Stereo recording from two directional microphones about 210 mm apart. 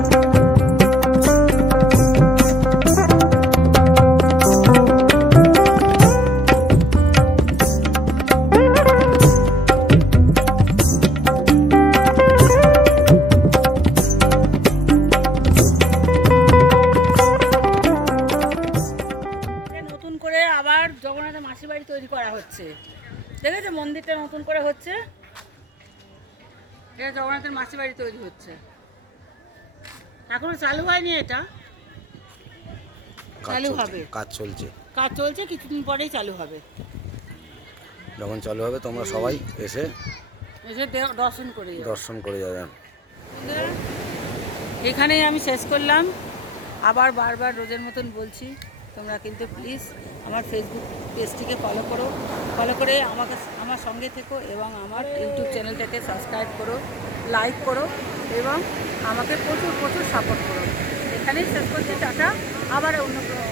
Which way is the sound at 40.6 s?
25° right (ahead or behind).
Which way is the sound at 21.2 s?
45° right (ahead or behind).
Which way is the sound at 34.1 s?
Centre (ahead or behind).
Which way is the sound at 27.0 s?
55° right (ahead or behind).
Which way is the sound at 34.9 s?
35° right (ahead or behind).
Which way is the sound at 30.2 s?
60° right (ahead or behind).